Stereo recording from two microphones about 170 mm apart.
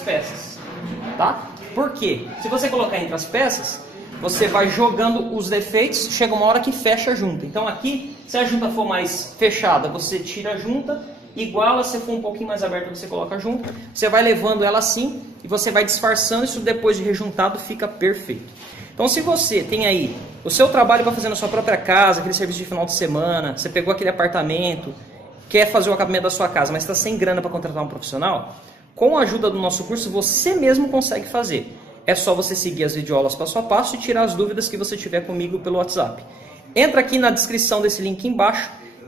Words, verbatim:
peças, tá? Por quê? Se você colocar entre as peças, você vai jogando os defeitos, chega uma hora que fecha a junta. Então aqui, se a junta for mais fechada, você tira a junta, iguala, se for um pouquinho mais aberta, você coloca a junta. Você vai levando ela assim e você vai disfarçando, isso depois de rejuntado fica perfeito. Então se você tem aí o seu trabalho para fazer na sua própria casa, aquele serviço de final de semana, você pegou aquele apartamento, quer fazer o acabamento da sua casa, mas está sem grana para contratar um profissional, com a ajuda do nosso curso você mesmo consegue fazer. É só você seguir as videoaulas passo a passo e tirar as dúvidas que você tiver comigo pelo WhatsApp. Entra aqui na descrição desse link embaixo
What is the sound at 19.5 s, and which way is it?
Speech, 10° right (ahead or behind).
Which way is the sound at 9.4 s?
10° right (ahead or behind).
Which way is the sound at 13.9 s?
15° right (ahead or behind).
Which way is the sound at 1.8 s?
15° right (ahead or behind).